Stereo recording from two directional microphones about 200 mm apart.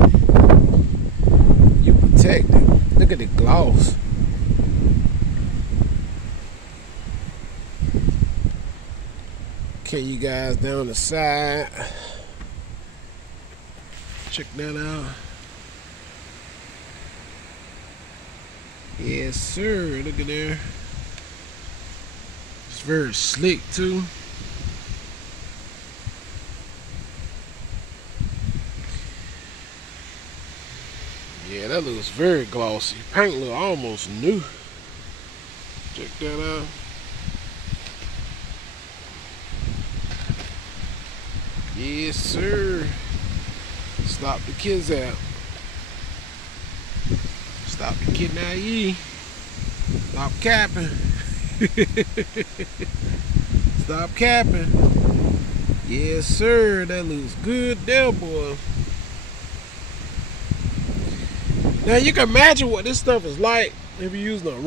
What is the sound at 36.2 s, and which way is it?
Speech, 5° right (ahead or behind).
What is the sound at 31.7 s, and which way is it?
Speech, centre (ahead or behind).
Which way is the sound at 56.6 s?
20° right (ahead or behind).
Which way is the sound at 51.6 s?
5° right (ahead or behind).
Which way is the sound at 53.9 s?
10° right (ahead or behind).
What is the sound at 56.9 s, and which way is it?
Speech, 5° right (ahead or behind).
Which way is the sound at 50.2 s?
5° right (ahead or behind).